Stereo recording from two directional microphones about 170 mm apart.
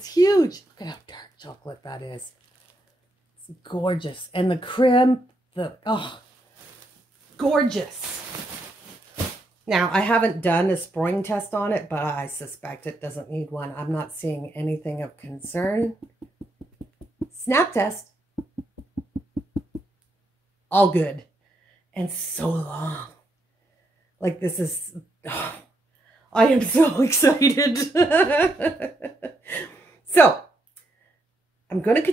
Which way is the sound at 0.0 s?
20° left (ahead or behind).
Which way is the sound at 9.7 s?
Centre (ahead or behind).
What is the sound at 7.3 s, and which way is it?
A woman's voice, centre (ahead or behind).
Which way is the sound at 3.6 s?
30° left (ahead or behind).